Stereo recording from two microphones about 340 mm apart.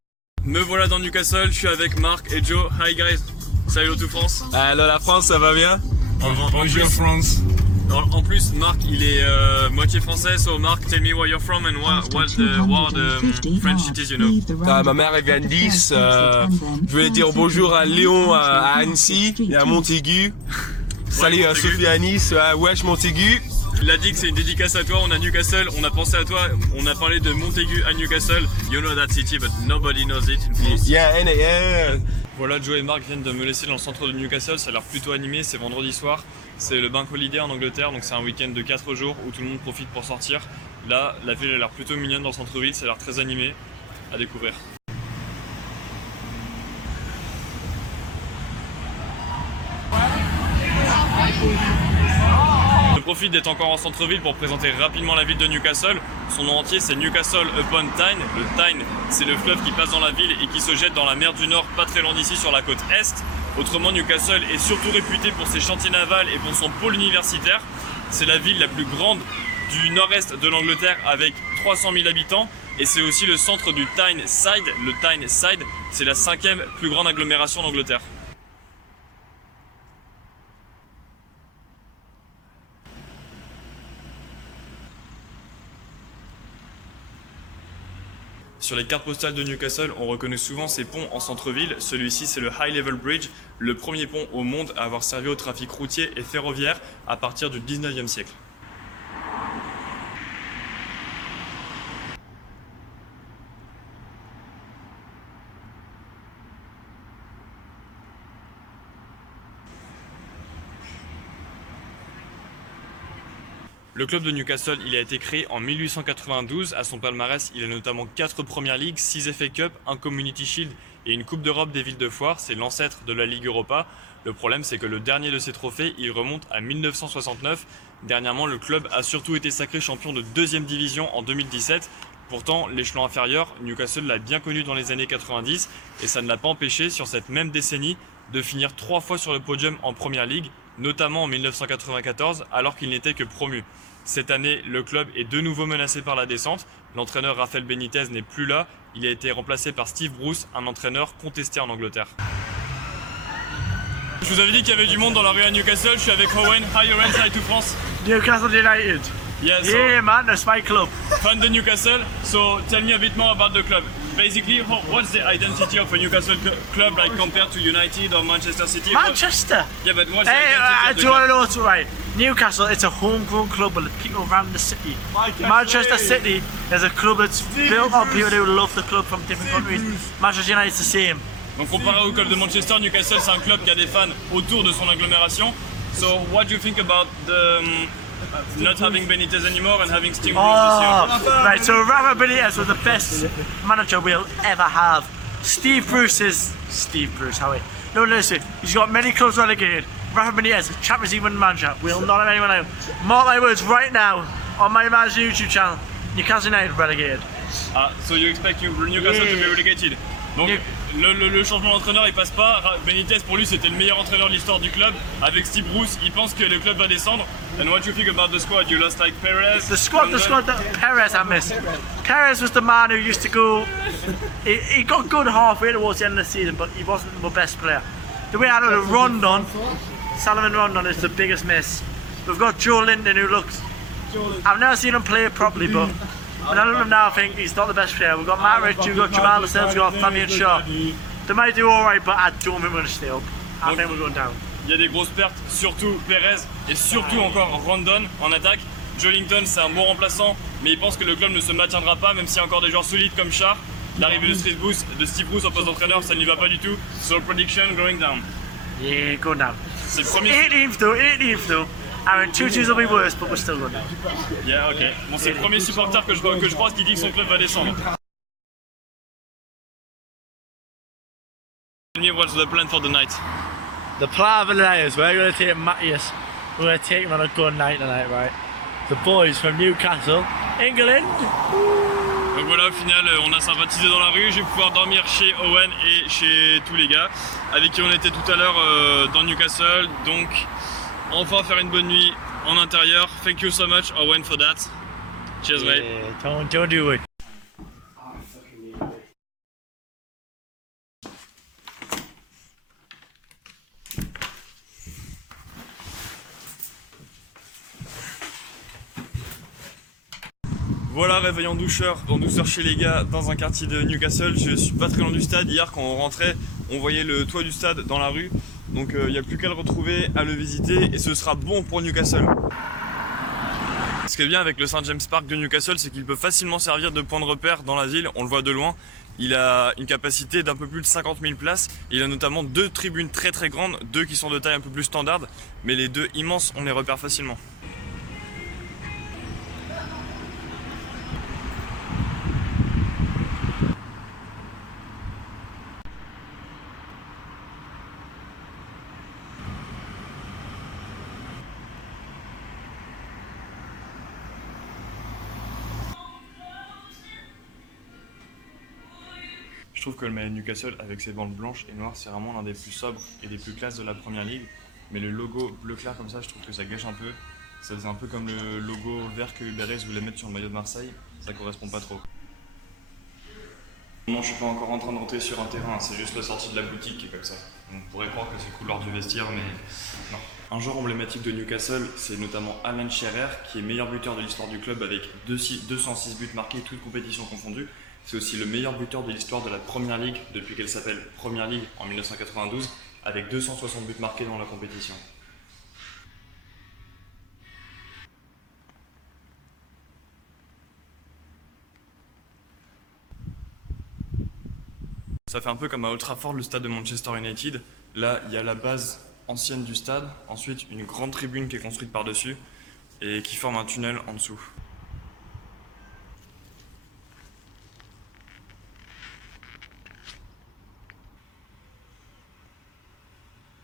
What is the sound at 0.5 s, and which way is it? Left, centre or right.
Speech, centre.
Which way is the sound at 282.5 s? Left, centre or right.
Right.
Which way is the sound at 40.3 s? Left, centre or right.
Centre.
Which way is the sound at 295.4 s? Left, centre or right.
Right.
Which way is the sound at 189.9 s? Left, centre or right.
Centre.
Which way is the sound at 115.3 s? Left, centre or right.
Right.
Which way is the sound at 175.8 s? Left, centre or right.
Centre.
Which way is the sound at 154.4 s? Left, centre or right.
Centre.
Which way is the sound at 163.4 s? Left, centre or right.
Centre.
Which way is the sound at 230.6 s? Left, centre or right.
Right.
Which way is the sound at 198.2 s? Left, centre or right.
Right.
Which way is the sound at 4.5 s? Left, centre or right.
Centre.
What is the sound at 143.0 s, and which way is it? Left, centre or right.
A man's voice, centre.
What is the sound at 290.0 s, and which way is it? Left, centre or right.
Speech, right.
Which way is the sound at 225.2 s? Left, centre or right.
Right.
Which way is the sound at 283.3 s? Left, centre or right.
Centre.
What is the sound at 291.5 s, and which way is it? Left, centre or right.
Speech, right.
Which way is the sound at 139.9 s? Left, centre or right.
Right.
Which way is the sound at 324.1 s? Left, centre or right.
Centre.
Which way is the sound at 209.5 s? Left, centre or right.
Centre.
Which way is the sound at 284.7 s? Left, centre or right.
Centre.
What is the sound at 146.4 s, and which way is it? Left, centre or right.
Speech, right.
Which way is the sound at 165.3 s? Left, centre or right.
Centre.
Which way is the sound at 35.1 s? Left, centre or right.
Centre.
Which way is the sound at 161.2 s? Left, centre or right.
Centre.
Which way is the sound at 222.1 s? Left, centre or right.
Centre.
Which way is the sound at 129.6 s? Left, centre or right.
Right.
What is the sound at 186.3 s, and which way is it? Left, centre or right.
Speech, centre.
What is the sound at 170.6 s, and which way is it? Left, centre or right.
A man's voice, centre.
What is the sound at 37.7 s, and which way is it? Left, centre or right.
Speech, right.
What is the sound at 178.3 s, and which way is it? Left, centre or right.
A man's voice, centre.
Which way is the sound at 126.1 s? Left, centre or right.
Right.